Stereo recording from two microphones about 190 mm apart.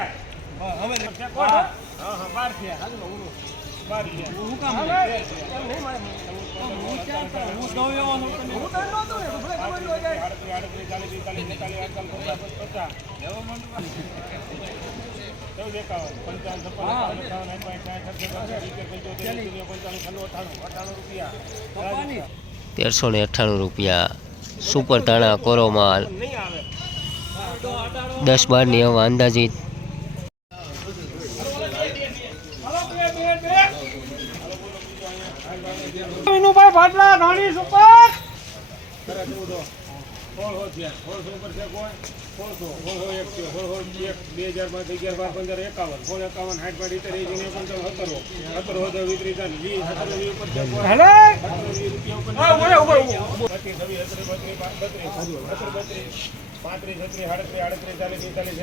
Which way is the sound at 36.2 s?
40° left (ahead or behind).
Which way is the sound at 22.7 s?
5° left (ahead or behind).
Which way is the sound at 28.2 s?
10° left (ahead or behind).